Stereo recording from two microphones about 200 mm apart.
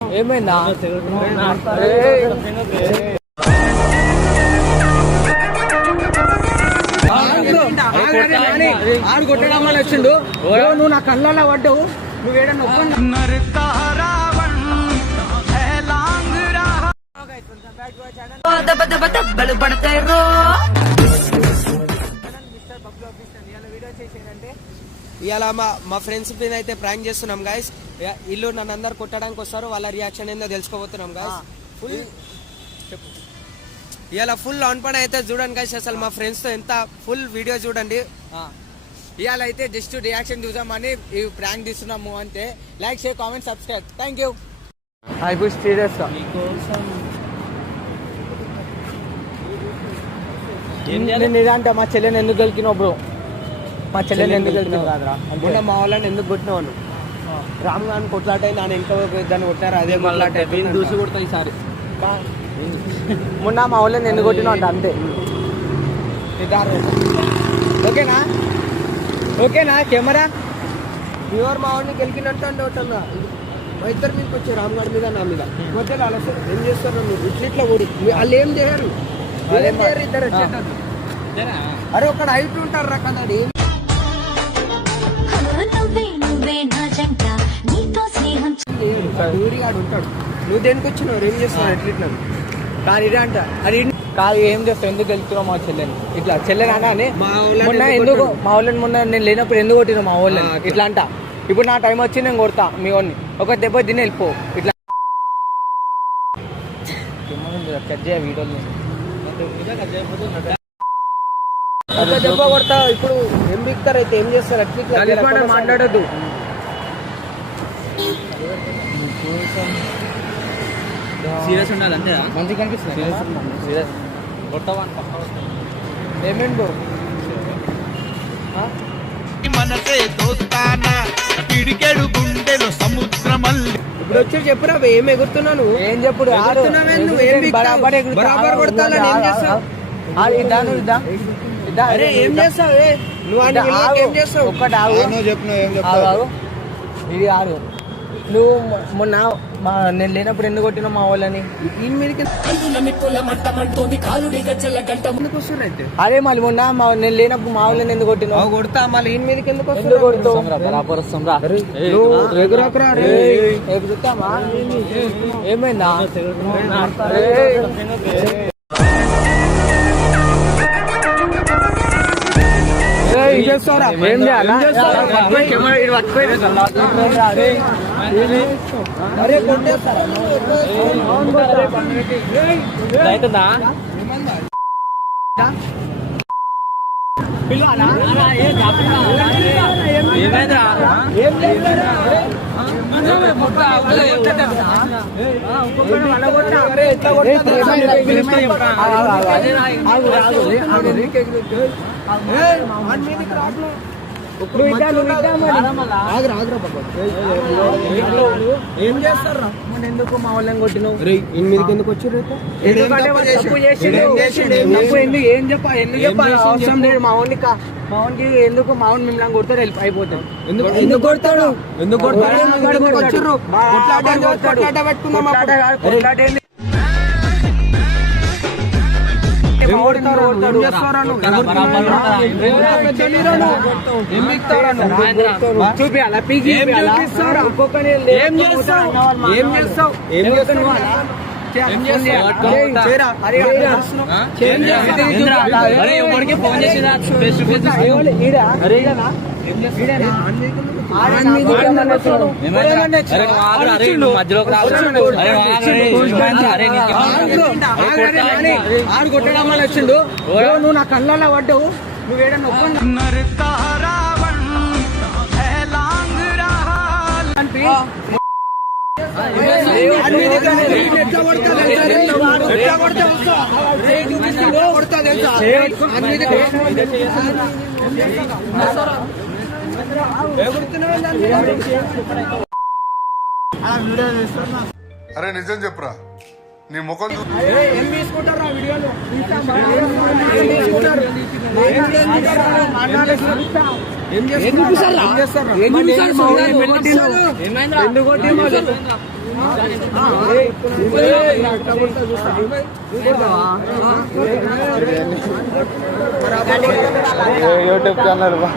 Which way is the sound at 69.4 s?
40° left (ahead or behind).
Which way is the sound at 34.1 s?
50° left (ahead or behind).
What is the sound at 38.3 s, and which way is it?
Speech, 30° left (ahead or behind).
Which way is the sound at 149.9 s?
45° left (ahead or behind).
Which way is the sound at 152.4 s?
Centre (ahead or behind).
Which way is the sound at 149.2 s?
30° left (ahead or behind).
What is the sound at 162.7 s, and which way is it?
Speech, 40° left (ahead or behind).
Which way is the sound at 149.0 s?
50° left (ahead or behind).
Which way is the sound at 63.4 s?
Centre (ahead or behind).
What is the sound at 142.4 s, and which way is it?
Speech, 40° left (ahead or behind).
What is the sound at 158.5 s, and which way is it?
Speech, 55° left (ahead or behind).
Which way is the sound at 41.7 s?
35° left (ahead or behind).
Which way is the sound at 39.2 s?
55° left (ahead or behind).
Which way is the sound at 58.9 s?
40° right (ahead or behind).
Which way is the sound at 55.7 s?
45° right (ahead or behind).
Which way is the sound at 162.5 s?
30° left (ahead or behind).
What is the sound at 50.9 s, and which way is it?
Speech, 35° left (ahead or behind).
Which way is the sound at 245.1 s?
45° left (ahead or behind).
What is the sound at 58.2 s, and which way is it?
Speech, 25° right (ahead or behind).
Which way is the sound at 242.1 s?
55° left (ahead or behind).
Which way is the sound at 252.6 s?
45° left (ahead or behind).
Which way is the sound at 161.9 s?
55° left (ahead or behind).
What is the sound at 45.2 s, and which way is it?
Speech, 5° left (ahead or behind).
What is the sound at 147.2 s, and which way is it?
Speech, 25° left (ahead or behind).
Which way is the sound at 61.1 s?
25° left (ahead or behind).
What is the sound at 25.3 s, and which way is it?
Speech, 30° left (ahead or behind).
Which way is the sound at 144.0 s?
50° left (ahead or behind).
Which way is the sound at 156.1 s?
25° left (ahead or behind).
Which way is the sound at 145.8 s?
25° left (ahead or behind).